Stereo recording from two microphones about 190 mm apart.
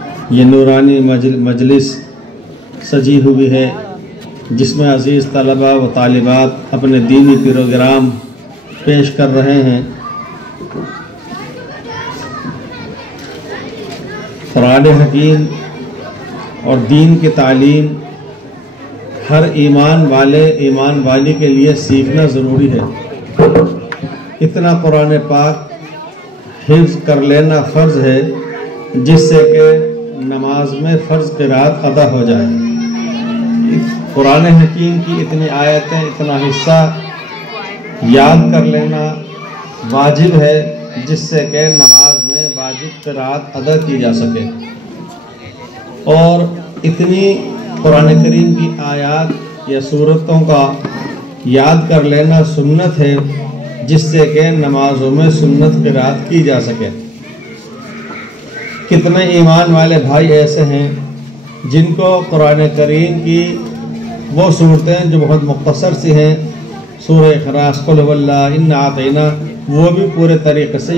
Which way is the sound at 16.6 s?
45° left (ahead or behind).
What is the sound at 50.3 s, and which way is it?
A man's voice, 40° left (ahead or behind).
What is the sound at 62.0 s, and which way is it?
A man's voice, 30° left (ahead or behind).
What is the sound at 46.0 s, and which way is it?
A man's voice, 40° left (ahead or behind).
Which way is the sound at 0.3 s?
40° left (ahead or behind).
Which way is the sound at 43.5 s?
40° left (ahead or behind).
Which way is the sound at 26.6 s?
45° left (ahead or behind).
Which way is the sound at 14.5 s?
45° left (ahead or behind).